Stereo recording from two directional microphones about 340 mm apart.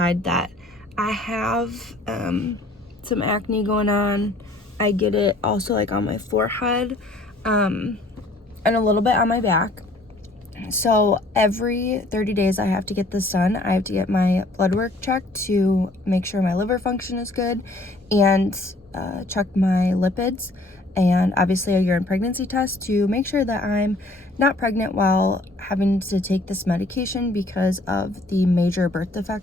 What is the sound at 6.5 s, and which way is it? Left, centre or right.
Speech, centre.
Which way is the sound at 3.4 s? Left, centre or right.
Left.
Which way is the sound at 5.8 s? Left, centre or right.
Left.